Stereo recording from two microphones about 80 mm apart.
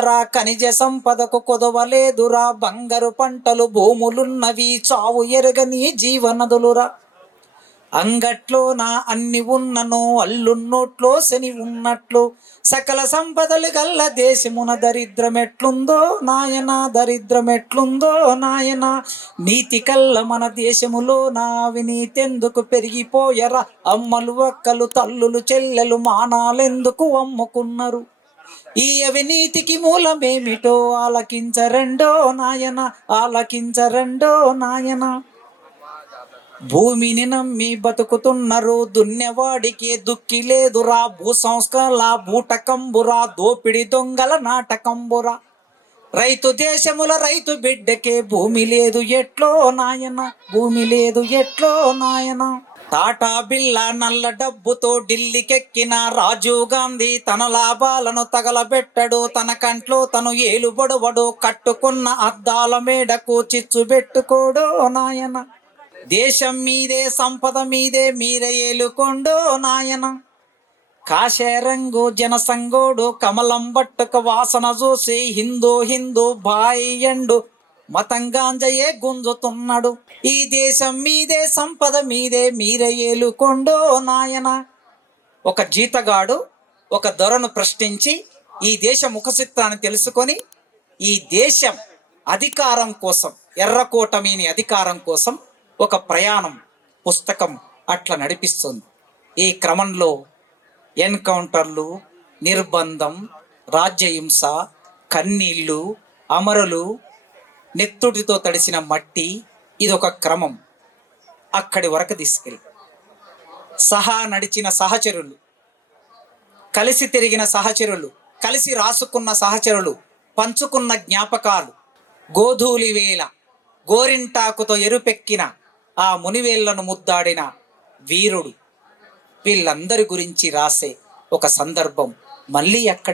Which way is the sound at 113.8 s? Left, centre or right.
Right.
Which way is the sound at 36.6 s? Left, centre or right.
Right.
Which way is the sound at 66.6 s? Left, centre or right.
Right.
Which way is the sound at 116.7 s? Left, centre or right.
Right.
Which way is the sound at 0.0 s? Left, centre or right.
Right.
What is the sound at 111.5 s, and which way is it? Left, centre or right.
Speech, right.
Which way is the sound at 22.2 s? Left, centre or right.
Right.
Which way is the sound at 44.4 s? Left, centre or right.
Right.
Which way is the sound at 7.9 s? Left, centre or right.
Right.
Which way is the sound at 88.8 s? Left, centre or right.
Right.